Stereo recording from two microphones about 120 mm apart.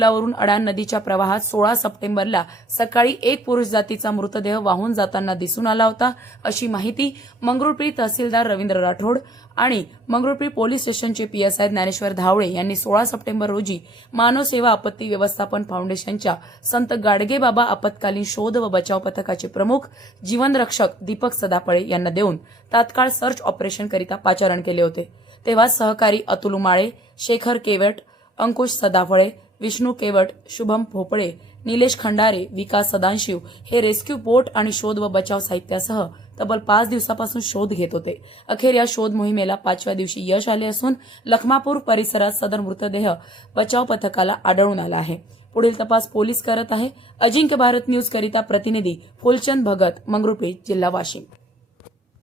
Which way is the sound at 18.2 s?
30° left (ahead or behind).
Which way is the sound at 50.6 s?
30° left (ahead or behind).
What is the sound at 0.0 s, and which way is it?
Speech, 30° left (ahead or behind).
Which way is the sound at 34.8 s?
45° left (ahead or behind).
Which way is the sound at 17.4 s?
45° left (ahead or behind).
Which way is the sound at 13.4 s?
35° left (ahead or behind).